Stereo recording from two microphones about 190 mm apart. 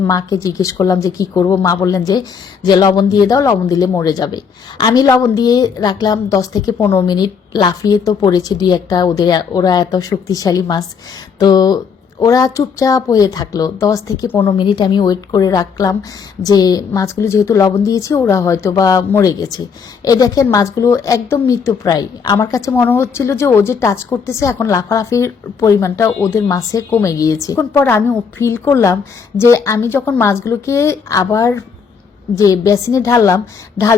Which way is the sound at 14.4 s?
25° left (ahead or behind).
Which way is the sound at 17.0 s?
15° left (ahead or behind).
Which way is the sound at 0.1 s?
15° left (ahead or behind).